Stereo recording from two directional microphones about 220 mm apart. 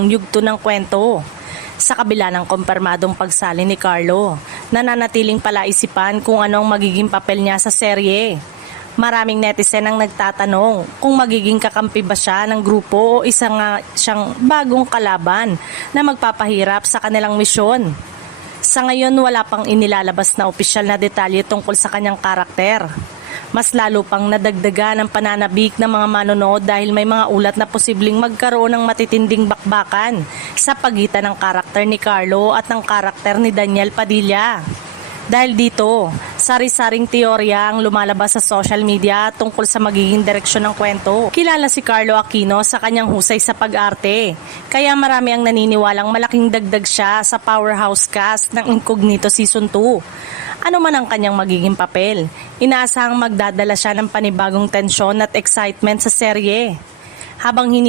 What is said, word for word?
yugto ng kwento. Sa kabila ng kumpirmadong pagsali ni Carlo, nananatiling palaisipan kung ano ang magiging papel niya sa serye. Maraming netizen ang nagtatanong kung magiging kakampi ba siya ng grupo o isa nga siyang bagong kalaban na magpapahirap sa kanilang misyon. Sa ngayon, wala pang inilalabas na opisyal na detalye tungkol sa kanyang karakter. Mas lalo pang nadagdagan ang pananabik ng mga manonood dahil may mga ulat na posibleng magkaroon ng matitinding bakbakan sa pagitan ng karakter ni Carlo at ng karakter ni Daniel Padilla. Dahil dito, sari-saring teorya ang lumalabas sa social media tungkol sa magiging direksyon ng kwento. Kilala si Carlo Aquino sa kanyang husay sa pag-arte, kaya marami ang naniniwalang malaking dagdag siya sa powerhouse cast ng Incognito Season two. Ano man ang kanyang magiging papel, inaasahang magdadala siya ng panibagong tensyon at excitement sa serye. Habang hini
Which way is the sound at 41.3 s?
50° right (ahead or behind).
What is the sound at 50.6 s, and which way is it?
A woman's voice, 50° right (ahead or behind).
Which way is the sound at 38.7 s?
50° right (ahead or behind).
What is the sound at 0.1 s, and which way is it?
A woman's voice, 50° right (ahead or behind).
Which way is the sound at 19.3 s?
50° right (ahead or behind).